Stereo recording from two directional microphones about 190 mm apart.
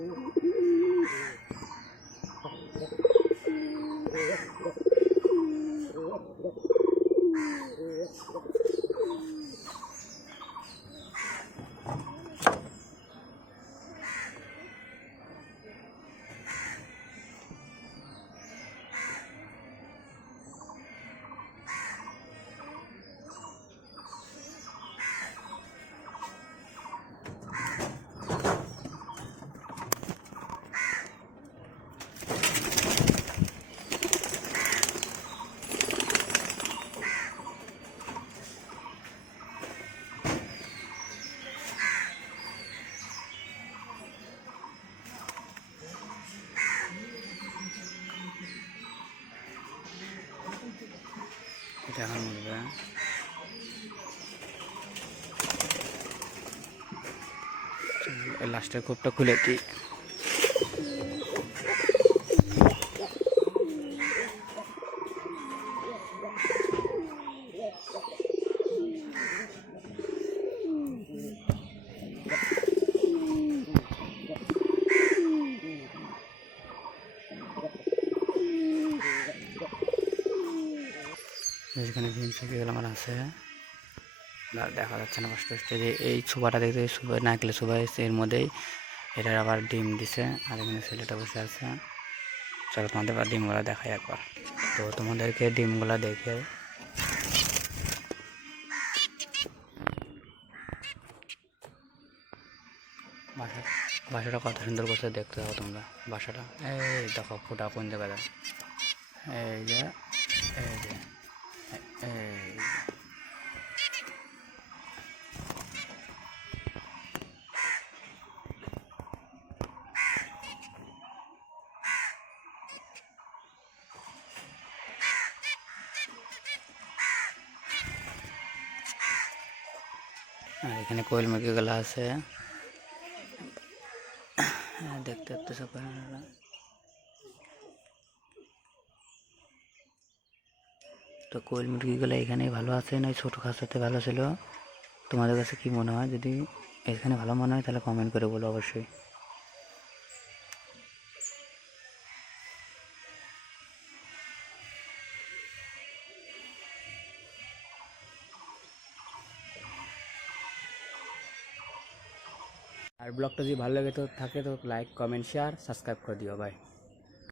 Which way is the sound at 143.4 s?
10° left (ahead or behind).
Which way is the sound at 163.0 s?
10° left (ahead or behind).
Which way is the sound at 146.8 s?
20° left (ahead or behind).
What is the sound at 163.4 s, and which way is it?
Speech, 10° left (ahead or behind).